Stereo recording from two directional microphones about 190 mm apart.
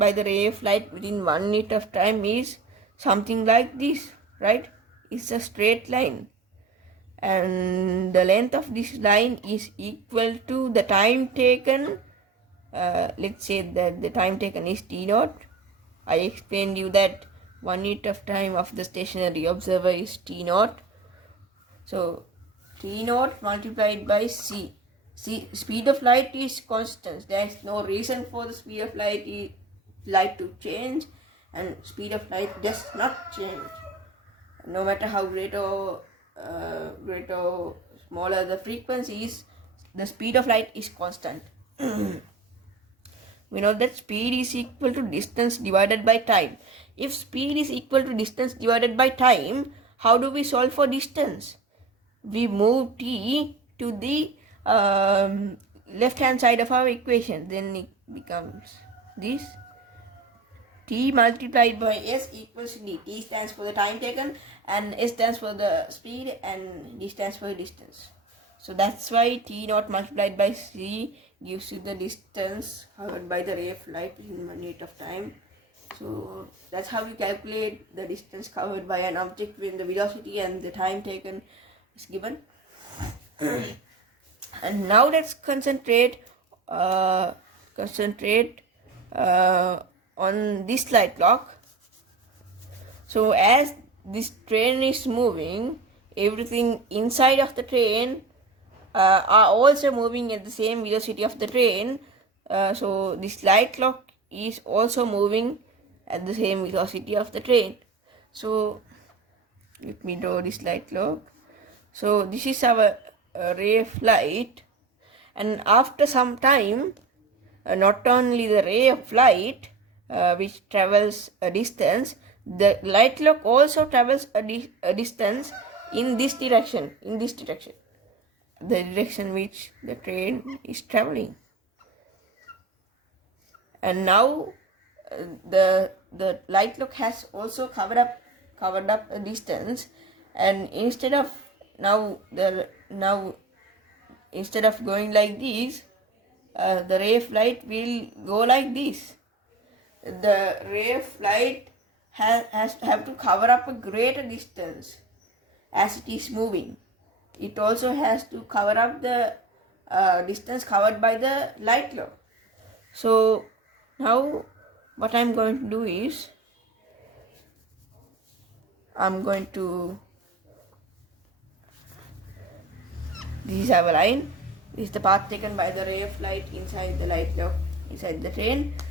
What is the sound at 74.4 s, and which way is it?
Speech, 25° right (ahead or behind).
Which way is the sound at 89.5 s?
45° right (ahead or behind).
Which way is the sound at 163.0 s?
35° right (ahead or behind).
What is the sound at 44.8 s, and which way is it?
A woman's voice, 35° right (ahead or behind).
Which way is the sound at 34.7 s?
30° right (ahead or behind).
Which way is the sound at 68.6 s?
30° right (ahead or behind).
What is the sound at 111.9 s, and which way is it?
A woman's voice, 45° right (ahead or behind).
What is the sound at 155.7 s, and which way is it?
Speech, 25° right (ahead or behind).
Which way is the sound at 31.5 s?
25° right (ahead or behind).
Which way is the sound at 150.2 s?
30° right (ahead or behind).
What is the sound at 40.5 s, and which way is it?
Speech, 30° right (ahead or behind).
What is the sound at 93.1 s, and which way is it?
Speech, 40° right (ahead or behind).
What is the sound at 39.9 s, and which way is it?
A woman's voice, 55° right (ahead or behind).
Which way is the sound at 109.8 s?
45° right (ahead or behind).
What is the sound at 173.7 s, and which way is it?
Speech, 40° right (ahead or behind).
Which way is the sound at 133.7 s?
40° right (ahead or behind).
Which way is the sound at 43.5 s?
40° right (ahead or behind).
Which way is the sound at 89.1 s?
45° right (ahead or behind).